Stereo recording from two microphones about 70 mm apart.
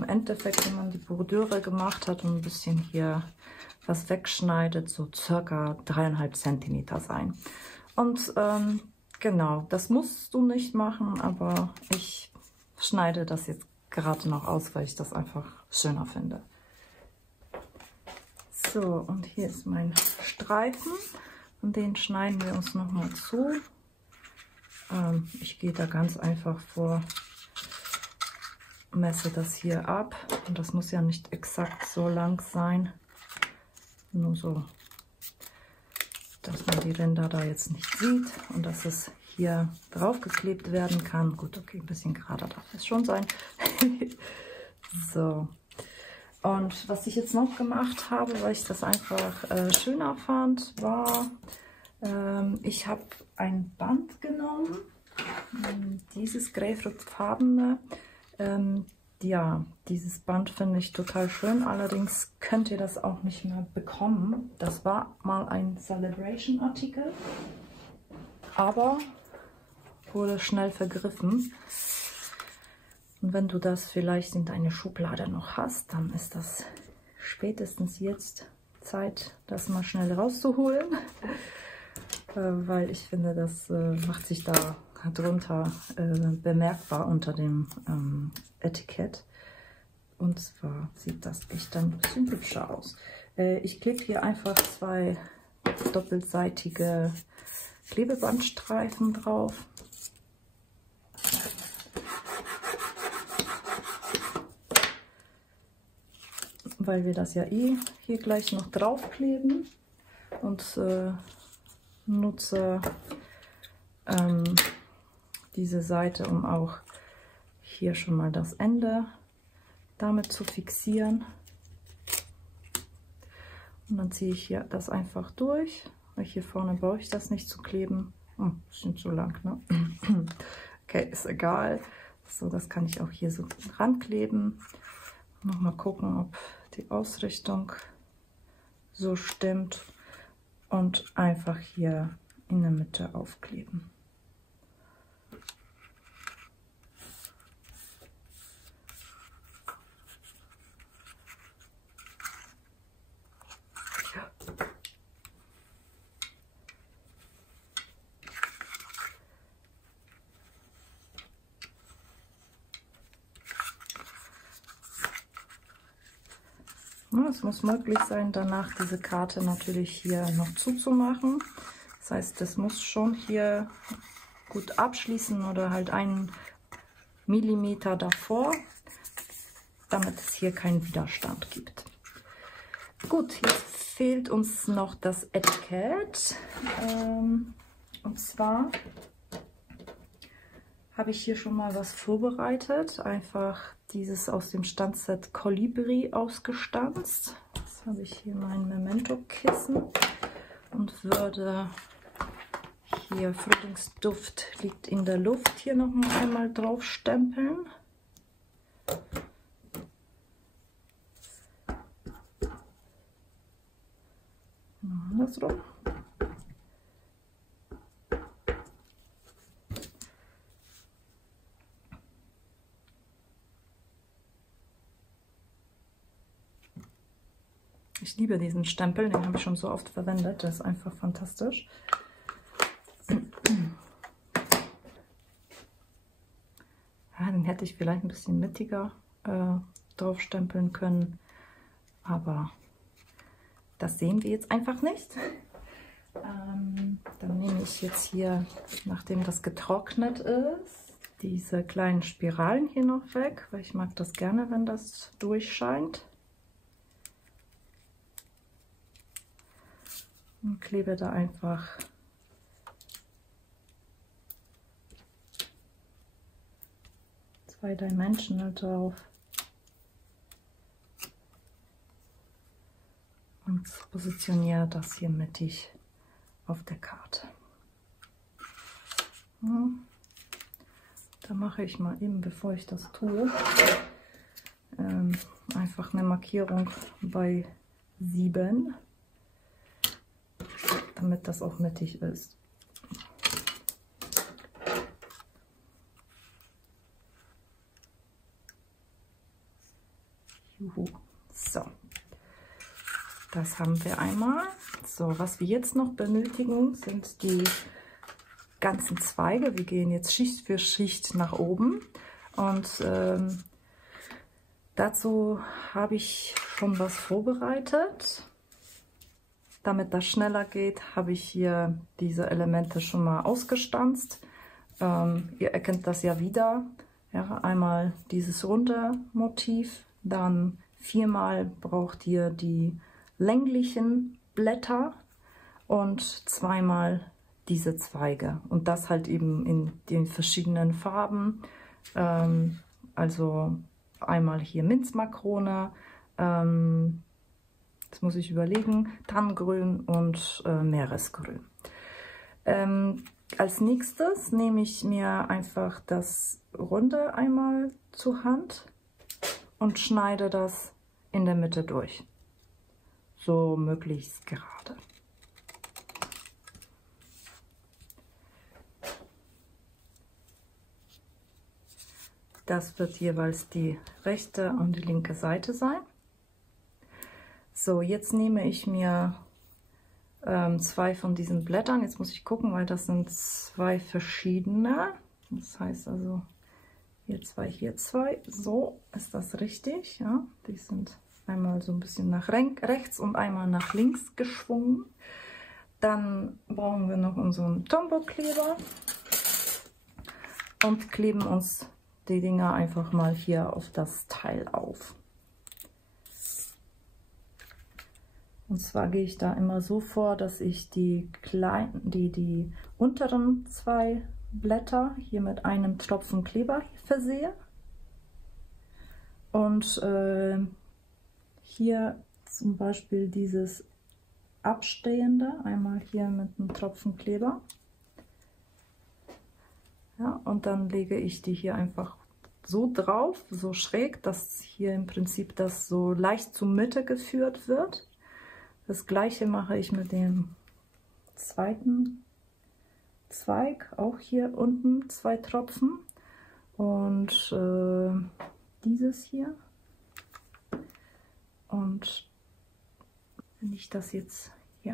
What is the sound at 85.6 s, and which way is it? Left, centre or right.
Speech, centre.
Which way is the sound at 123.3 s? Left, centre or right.
Right.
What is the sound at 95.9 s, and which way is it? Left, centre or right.
Speech, right.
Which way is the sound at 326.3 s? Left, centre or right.
Right.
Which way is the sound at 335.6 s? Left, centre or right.
Right.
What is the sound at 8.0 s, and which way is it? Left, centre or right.
Speech, right.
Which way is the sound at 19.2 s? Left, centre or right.
Right.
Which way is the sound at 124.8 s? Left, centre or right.
Right.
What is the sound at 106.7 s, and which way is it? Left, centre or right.
Speech, right.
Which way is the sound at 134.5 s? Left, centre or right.
Right.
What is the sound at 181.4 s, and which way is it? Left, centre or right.
Speech, right.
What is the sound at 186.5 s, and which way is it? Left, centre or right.
Speech, left.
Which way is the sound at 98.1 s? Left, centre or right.
Right.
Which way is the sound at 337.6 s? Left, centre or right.
Right.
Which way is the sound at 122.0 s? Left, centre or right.
Right.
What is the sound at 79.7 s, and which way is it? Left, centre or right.
Speech, right.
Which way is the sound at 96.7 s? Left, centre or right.
Right.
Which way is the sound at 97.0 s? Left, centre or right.
Right.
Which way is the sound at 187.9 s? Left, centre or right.
Left.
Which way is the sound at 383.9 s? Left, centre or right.
Right.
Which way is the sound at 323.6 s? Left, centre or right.
Right.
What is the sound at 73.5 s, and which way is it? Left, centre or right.
Speech, right.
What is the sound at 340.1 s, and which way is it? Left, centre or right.
Speech, right.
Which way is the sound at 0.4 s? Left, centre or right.
Right.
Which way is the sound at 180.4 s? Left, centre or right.
Right.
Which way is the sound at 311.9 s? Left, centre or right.
Right.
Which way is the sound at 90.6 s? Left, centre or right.
Right.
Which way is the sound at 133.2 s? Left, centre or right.
Centre.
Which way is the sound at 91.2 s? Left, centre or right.
Right.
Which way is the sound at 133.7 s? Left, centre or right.
Right.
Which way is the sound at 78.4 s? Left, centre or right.
Right.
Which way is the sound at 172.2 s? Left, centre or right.
Centre.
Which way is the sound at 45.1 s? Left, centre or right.
Right.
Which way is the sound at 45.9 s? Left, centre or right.
Right.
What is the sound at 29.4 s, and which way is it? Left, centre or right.
Speech, right.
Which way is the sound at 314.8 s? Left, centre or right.
Right.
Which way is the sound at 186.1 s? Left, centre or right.
Left.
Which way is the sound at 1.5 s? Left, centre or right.
Centre.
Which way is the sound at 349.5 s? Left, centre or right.
Right.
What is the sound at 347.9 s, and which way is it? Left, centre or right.
Speech, centre.